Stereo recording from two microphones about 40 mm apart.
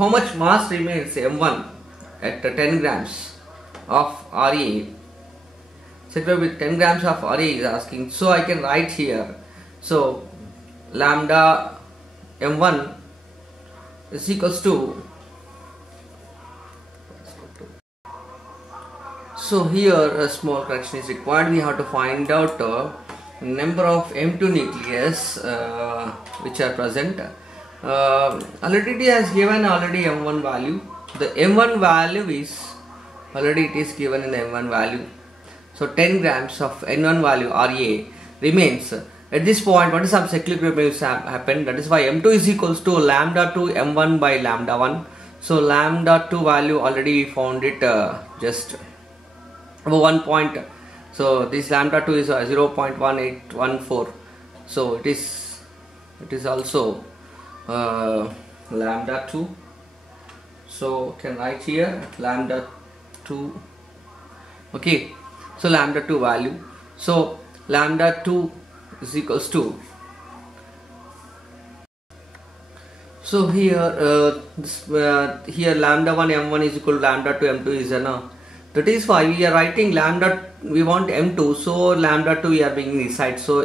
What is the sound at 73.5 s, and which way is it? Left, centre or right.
A man's voice, right.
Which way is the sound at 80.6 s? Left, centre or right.
Centre.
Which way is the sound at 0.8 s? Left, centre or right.
Right.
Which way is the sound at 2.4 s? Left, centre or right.
Right.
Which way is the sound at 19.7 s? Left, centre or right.
Centre.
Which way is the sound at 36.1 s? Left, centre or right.
Centre.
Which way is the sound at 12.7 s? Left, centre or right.
Centre.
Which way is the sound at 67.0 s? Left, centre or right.
Right.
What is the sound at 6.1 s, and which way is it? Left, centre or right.
Speech, centre.